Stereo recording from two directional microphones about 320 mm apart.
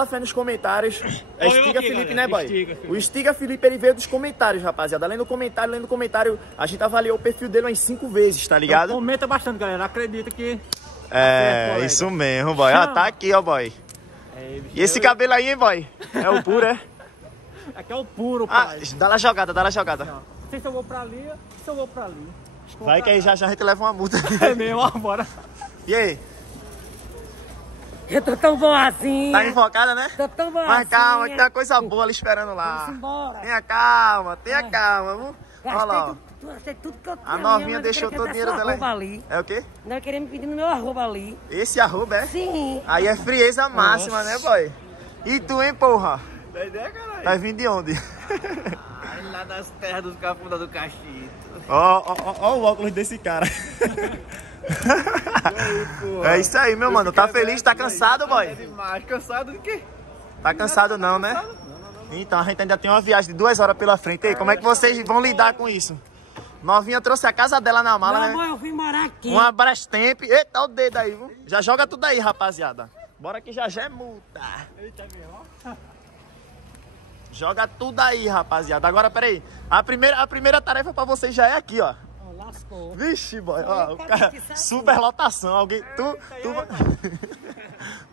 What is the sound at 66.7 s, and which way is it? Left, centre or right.
A man's voice, centre.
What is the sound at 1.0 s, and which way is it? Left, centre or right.
A man's voice, left.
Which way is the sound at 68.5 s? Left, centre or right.
Centre.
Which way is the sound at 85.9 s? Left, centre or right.
Centre.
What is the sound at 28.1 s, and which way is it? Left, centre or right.
Speech, centre.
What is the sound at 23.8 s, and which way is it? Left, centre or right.
Speech, centre.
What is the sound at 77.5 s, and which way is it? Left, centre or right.
A man's voice, centre.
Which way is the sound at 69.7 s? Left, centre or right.
Centre.